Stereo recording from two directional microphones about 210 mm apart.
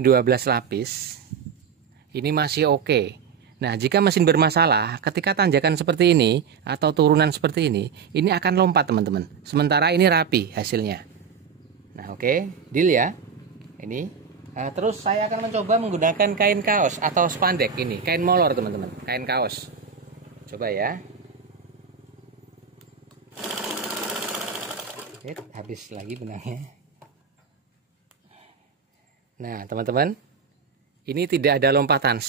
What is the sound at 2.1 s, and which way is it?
A man's voice, 50° right (ahead or behind).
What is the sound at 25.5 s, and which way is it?
Speech, 35° right (ahead or behind).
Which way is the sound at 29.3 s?
40° right (ahead or behind).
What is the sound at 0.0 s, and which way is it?
Speech, 45° right (ahead or behind).